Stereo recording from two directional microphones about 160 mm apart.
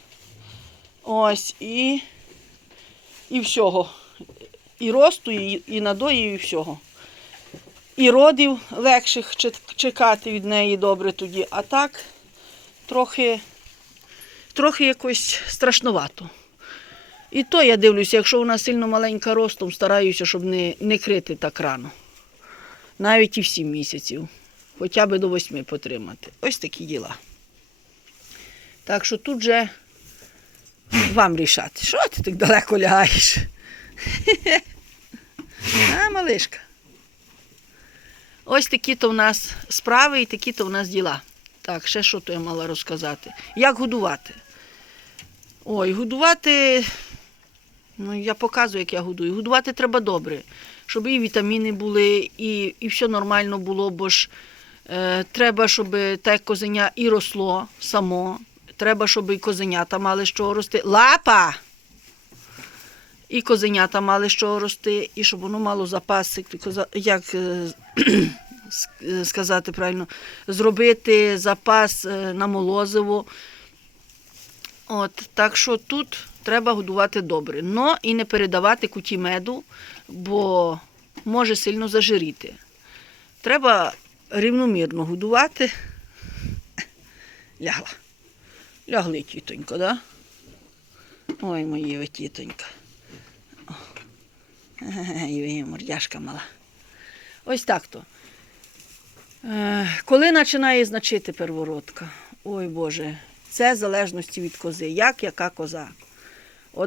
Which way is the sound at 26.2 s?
15° right (ahead or behind).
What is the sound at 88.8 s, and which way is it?
Speech, 10° right (ahead or behind).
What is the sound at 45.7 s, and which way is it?
Speech, 25° right (ahead or behind).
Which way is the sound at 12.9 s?
25° right (ahead or behind).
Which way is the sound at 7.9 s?
20° right (ahead or behind).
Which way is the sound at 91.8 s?
15° right (ahead or behind).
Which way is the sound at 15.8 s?
5° left (ahead or behind).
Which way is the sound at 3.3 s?
40° right (ahead or behind).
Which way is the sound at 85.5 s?
10° right (ahead or behind).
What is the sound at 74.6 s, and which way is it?
Speech, 5° right (ahead or behind).